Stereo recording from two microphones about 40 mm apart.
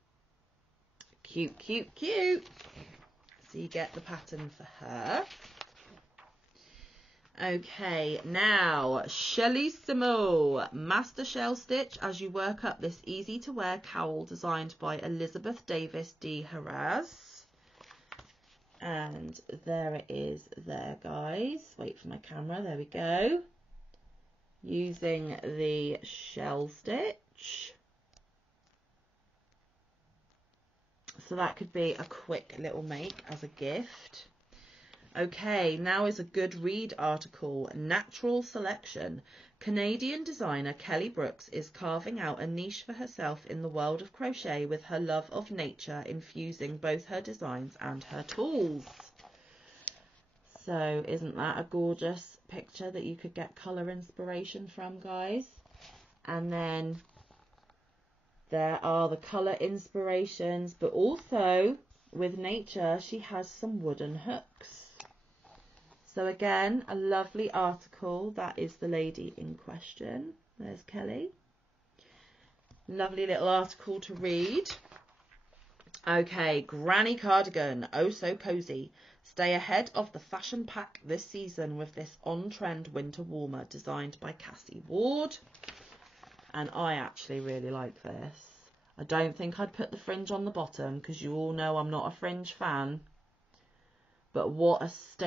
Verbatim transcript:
Cute, cute, cute. So you get the pattern for her. Okay, now Shellissimo Master Shell Stitch as you work up this easy to wear cowl designed by Elizabeth Davis de Haraz. And there it is there, guys. Wait for my camera, there we go. Using the shell stitch. So that could be a quick little make as a gift. Okay, now is a good read article. Natural Selection. Canadian designer Kelly Brooks is carving out a niche for herself in the world of crochet with her love of nature infusing both her designs and her tools. So isn't that a gorgeous picture that you could get colour inspiration from, guys? And then there are the colour inspirations, but also with nature she has some wooden hooks. So again, a lovely article. That is the lady in question. There's Kelly. Lovely little article to read. Okay, Granny Cardigan. Oh, so cozy. Stay ahead of the fashion pack this season with this on-trend winter warmer designed by Cassie Ward. And I actually really like this. I don't think I'd put the fringe on the bottom because you all know I'm not a fringe fan. But what a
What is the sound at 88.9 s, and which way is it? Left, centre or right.
Speech, centre.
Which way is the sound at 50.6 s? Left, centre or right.
Right.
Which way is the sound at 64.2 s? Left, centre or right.
Right.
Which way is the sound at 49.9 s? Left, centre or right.
Left.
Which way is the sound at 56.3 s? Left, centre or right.
Centre.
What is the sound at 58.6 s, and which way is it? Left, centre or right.
Speech, centre.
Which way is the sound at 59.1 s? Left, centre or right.
Right.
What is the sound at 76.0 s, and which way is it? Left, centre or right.
Speech, centre.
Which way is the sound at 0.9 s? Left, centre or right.
Right.